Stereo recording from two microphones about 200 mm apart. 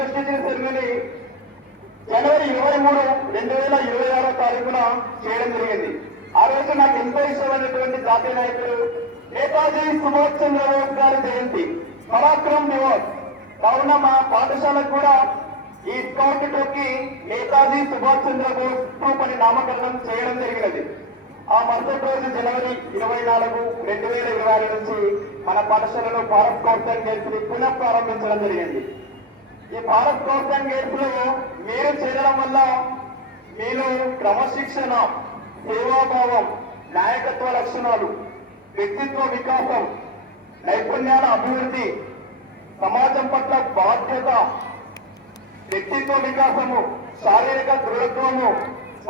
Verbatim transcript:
జనవరి ఇరవై మూడు రెండు వేల ఇరవై ఆరో తారీఖున చేయడం జరిగింది. ఆ రోజు నాకు ఎంతో ఇష్టమైనటువంటి జాతీయ నాయకుడు నేతాజీ సుభాష్ చంద్రబోస్ గారి జయంతి, పరాక్రమ్ దివస్. కావున మా పాఠశాలకు కూడా ఈ స్కౌట్ టోకి నేతాజీ సుభాష్ చంద్రబోస్ గ్రూప్ అని నామకరణం చేయడం జరిగినది. ఆ మరుసటి రోజు జనవరి ఇరవై నాలుగు రెండు వేల ఇరవై ఆరు నుంచి మన పాఠశాలలో భారత్ స్కౌట్స్ అండ్ గైడ్స్ ని పునః ప్రారంభించడం జరిగింది. ఈ భారత్ స్కౌట్స్ అండ్ గైడ్స్ లో మీరు చేరడం వల్ల మీలో క్రమశిక్షణ, సేవాభావం, నాయకత్వ లక్షణాలు, వ్యక్తిత్వ వికాసం, నైపుణ్యాల అభివృద్ధి, సమాజం పట్ల బాధ్యత, వ్యక్తిత్వ వికాసము, శారీరక దృఢత్వము,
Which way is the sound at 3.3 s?
40° right (ahead or behind).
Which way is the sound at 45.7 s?
40° right (ahead or behind).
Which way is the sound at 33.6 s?
45° right (ahead or behind).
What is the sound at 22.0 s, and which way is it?
Speech, 40° right (ahead or behind).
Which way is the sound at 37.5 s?
45° right (ahead or behind).